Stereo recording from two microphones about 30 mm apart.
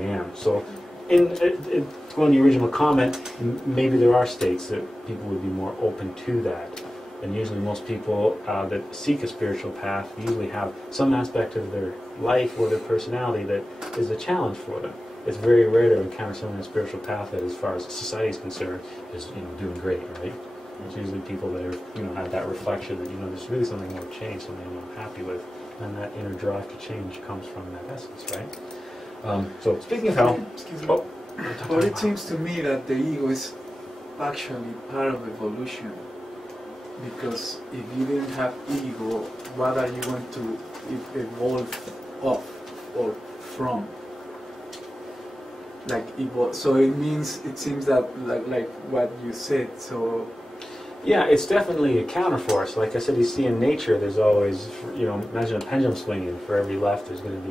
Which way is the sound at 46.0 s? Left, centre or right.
Centre.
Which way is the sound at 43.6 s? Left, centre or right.
Centre.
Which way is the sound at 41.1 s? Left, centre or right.
Centre.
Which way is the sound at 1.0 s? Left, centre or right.
Centre.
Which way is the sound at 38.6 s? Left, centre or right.
Centre.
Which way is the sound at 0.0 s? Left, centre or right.
Centre.